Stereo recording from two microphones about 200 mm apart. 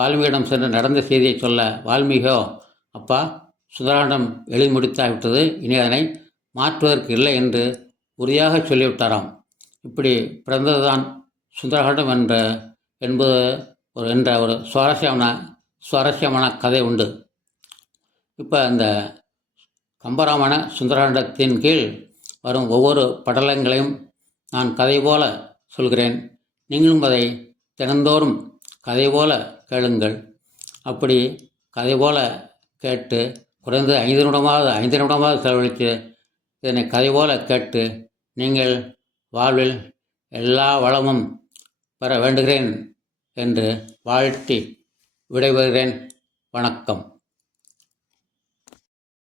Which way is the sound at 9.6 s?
10° right (ahead or behind).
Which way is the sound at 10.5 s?
10° right (ahead or behind).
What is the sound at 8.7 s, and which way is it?
A man's voice, 10° right (ahead or behind).